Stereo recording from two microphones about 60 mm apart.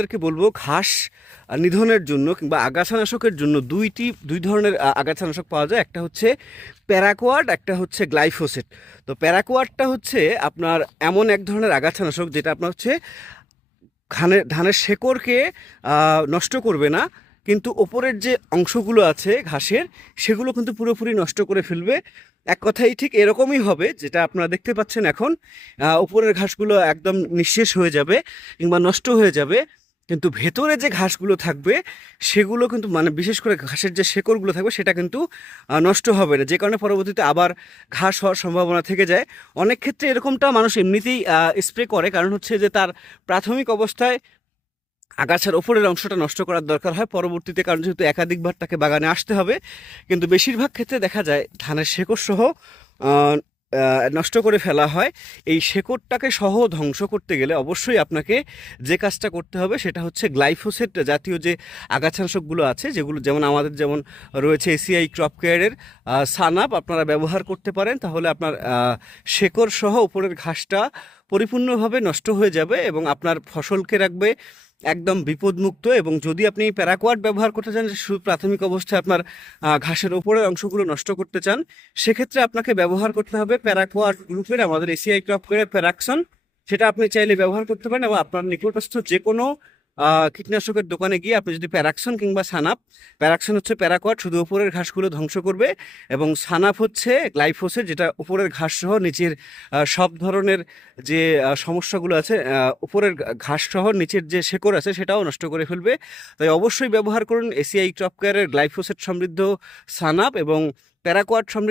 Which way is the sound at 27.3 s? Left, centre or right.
Right.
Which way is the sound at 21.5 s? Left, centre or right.
Right.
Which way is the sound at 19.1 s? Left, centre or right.
Right.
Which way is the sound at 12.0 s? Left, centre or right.
Right.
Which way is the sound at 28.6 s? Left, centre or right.
Right.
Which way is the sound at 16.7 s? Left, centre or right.
Right.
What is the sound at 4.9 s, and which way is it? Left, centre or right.
Speech, right.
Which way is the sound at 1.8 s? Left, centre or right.
Right.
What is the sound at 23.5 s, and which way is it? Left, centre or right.
Speech, centre.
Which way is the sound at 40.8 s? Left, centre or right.
Centre.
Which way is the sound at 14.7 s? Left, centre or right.
Right.